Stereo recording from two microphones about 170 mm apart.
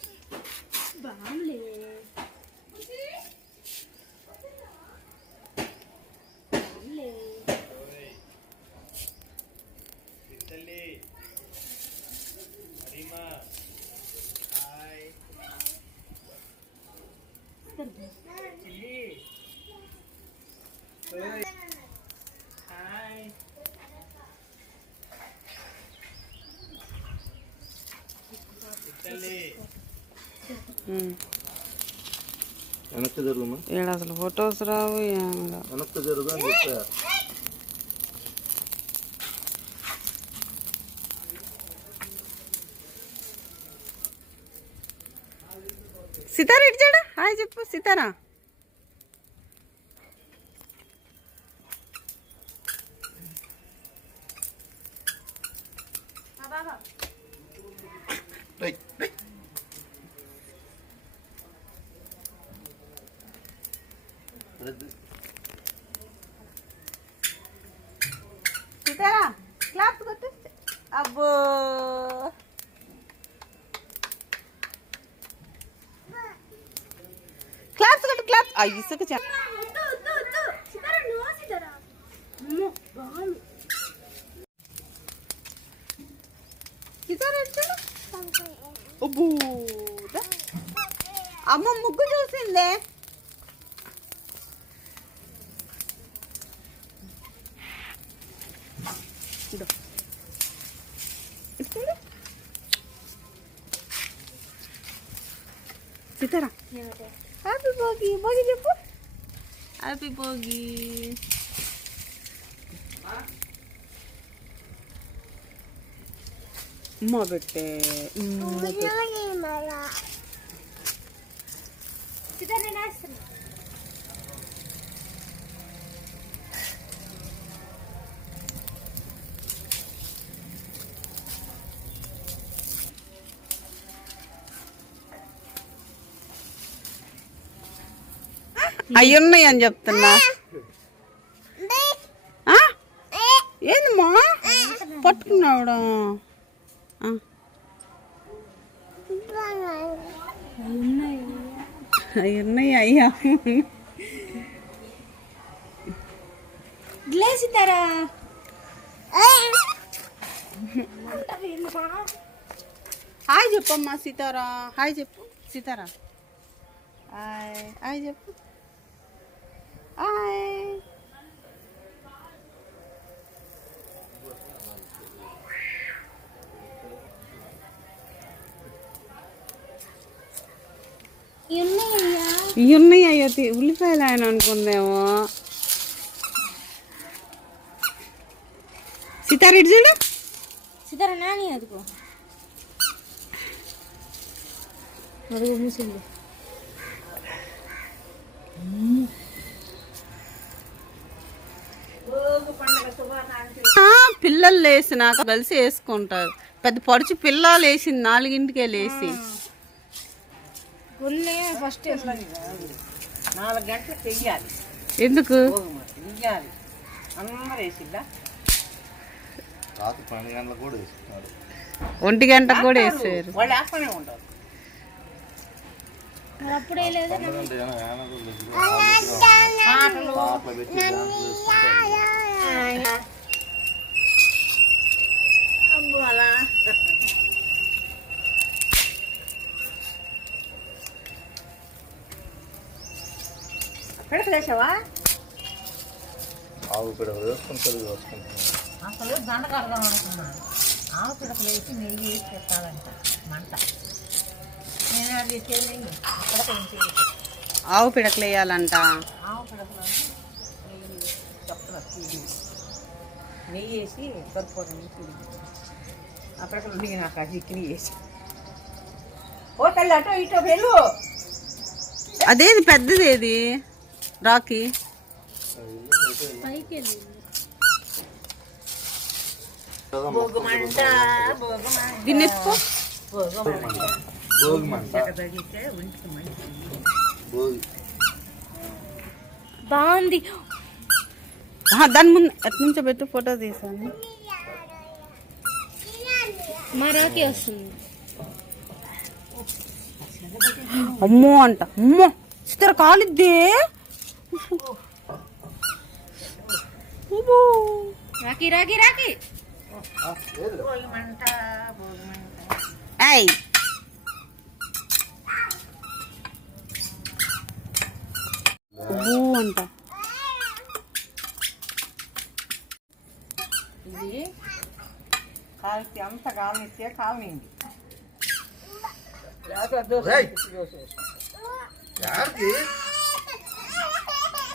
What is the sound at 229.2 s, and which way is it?
Child singing, 40° left (ahead or behind).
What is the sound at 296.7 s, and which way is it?
Speech, 45° left (ahead or behind).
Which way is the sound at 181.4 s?
40° left (ahead or behind).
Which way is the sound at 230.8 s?
60° left (ahead or behind).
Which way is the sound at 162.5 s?
40° left (ahead or behind).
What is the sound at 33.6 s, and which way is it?
Speech, 5° left (ahead or behind).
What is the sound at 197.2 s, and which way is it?
Crow, 15° left (ahead or behind).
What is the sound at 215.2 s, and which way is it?
Speech, centre (ahead or behind).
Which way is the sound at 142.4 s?
30° left (ahead or behind).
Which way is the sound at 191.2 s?
45° left (ahead or behind).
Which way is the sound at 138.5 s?
30° left (ahead or behind).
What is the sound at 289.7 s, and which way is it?
Speech, 40° left (ahead or behind).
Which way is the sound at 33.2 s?
10° right (ahead or behind).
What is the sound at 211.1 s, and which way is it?
A woman's voice, 35° left (ahead or behind).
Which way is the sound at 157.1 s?
40° left (ahead or behind).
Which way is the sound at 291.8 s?
5° right (ahead or behind).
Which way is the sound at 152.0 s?
80° left.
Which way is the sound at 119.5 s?
25° left (ahead or behind).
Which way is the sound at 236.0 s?
50° left (ahead or behind).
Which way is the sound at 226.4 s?
60° left (ahead or behind).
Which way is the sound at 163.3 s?
10° right (ahead or behind).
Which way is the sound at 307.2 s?
Centre (ahead or behind).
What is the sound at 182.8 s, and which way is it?
Speech, 15° left (ahead or behind).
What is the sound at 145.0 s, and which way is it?
Speech, 60° left (ahead or behind).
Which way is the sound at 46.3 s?
15° left (ahead or behind).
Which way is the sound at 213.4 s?
10° right (ahead or behind).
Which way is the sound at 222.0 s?
5° left (ahead or behind).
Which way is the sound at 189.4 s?
40° left (ahead or behind).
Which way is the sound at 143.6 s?
50° left (ahead or behind).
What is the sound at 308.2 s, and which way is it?
Speech, 50° left (ahead or behind).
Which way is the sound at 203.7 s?
20° right (ahead or behind).